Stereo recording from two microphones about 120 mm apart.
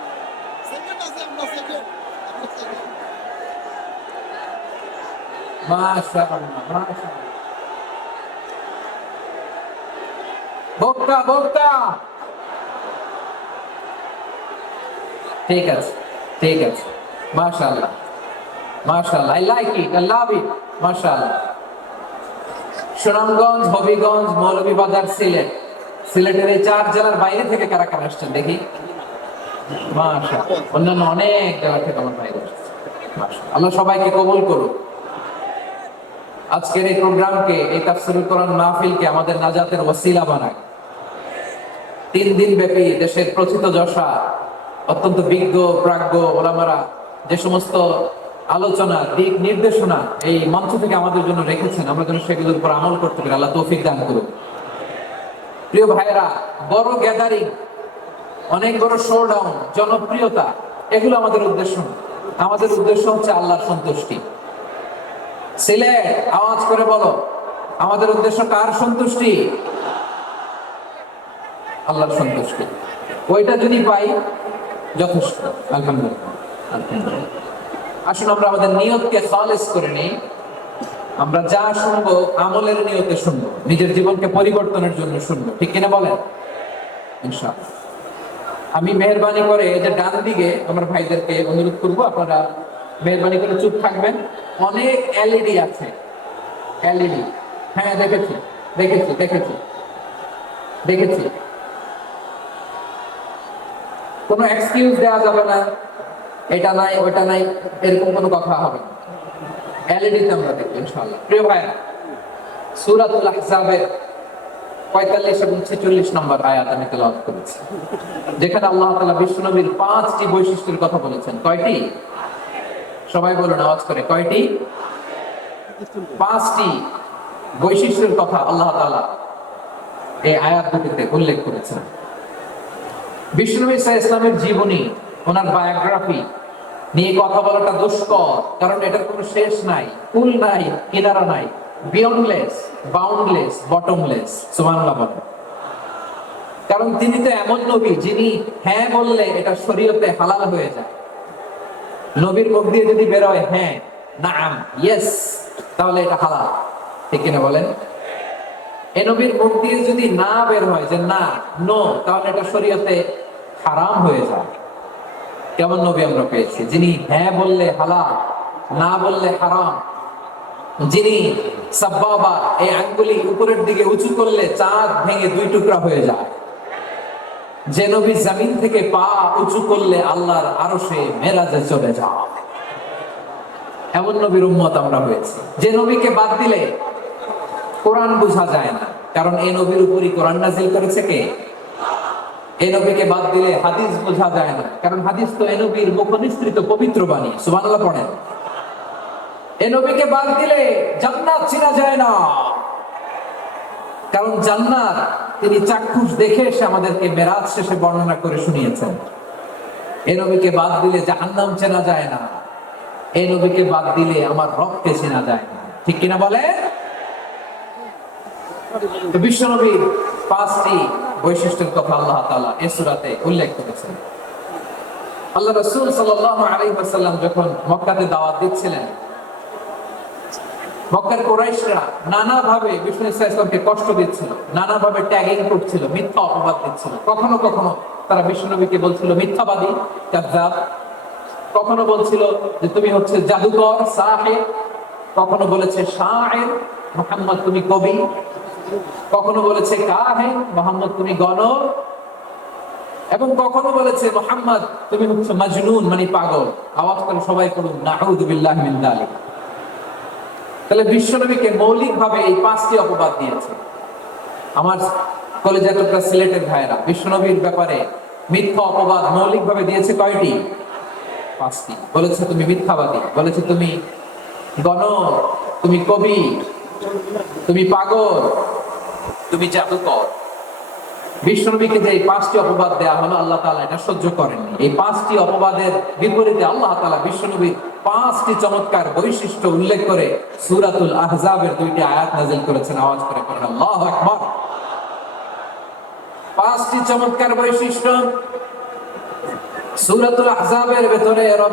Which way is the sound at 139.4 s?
45° left (ahead or behind).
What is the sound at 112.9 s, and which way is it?
A man's voice, 45° left (ahead or behind).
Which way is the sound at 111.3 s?
45° left (ahead or behind).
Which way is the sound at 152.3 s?
45° left (ahead or behind).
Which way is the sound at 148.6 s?
45° left (ahead or behind).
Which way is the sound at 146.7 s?
45° left (ahead or behind).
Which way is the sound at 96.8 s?
45° left (ahead or behind).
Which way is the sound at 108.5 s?
40° left (ahead or behind).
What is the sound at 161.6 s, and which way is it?
A man's voice, 45° left (ahead or behind).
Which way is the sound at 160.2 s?
45° left (ahead or behind).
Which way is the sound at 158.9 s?
45° left (ahead or behind).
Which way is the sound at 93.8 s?
45° left (ahead or behind).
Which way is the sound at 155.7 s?
45° left (ahead or behind).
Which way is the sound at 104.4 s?
40° left (ahead or behind).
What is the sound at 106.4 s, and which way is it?
A man's voice, 40° left (ahead or behind).